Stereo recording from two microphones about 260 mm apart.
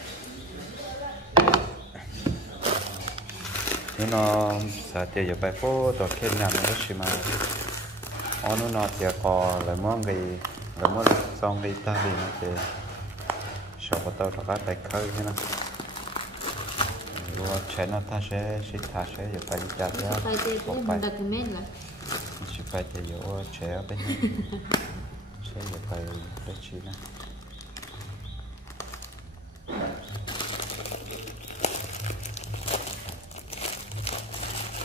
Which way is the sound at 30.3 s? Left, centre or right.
Centre.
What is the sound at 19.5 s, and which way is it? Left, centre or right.
Speech, centre.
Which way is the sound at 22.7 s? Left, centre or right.
Centre.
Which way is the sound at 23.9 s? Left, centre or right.
Centre.